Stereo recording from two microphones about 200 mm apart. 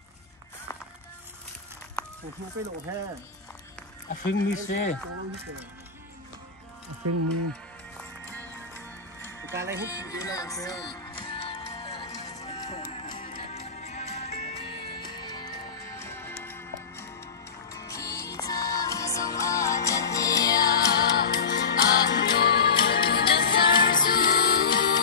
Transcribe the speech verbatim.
cái độ ha à phưng mi xe phưng mi cái này hút đi đâu xem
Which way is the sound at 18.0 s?
15° left (ahead or behind).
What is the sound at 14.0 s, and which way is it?
Music, 30° left (ahead or behind).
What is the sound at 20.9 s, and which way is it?
Music, 55° left (ahead or behind).